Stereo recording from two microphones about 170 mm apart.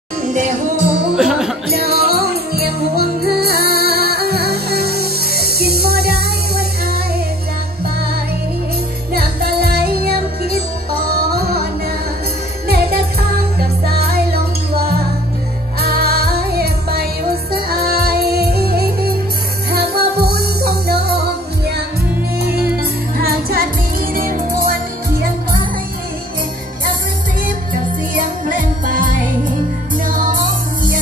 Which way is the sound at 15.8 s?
65° right (ahead or behind).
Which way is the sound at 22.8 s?
65° right (ahead or behind).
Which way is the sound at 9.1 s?
65° right (ahead or behind).